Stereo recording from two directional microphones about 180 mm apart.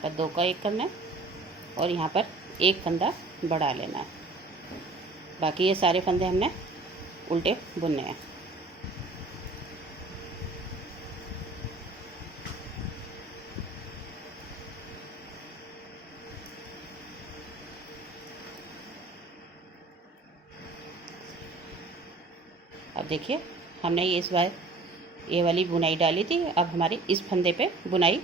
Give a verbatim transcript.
का दो का एक कम है और यहाँ पर एक फंदा बढ़ा लेना है। बाकी ये सारे फंदे हमने उल्टे बुनने हैं। अब देखिए हमने ये इस बार ये वाली बुनाई डाली थी, अब हमारी इस फंदे पे बुनाई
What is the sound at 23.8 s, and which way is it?
Speech, 30° right (ahead or behind).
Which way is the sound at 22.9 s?
30° right (ahead or behind).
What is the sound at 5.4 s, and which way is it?
Speech, 30° right (ahead or behind).